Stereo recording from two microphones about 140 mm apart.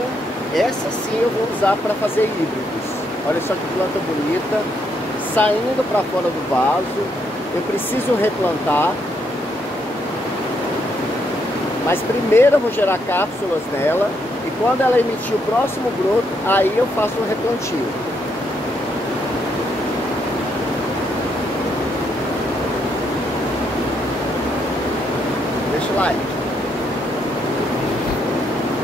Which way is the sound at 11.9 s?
15° left (ahead or behind).